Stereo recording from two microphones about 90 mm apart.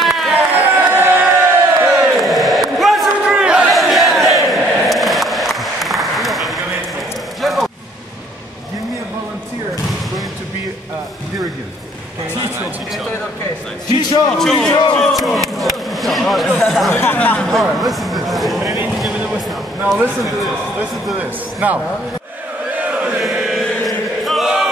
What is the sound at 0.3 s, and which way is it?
Crowd, 15° right (ahead or behind).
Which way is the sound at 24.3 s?
Centre (ahead or behind).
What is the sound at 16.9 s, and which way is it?
Speech, 25° left (ahead or behind).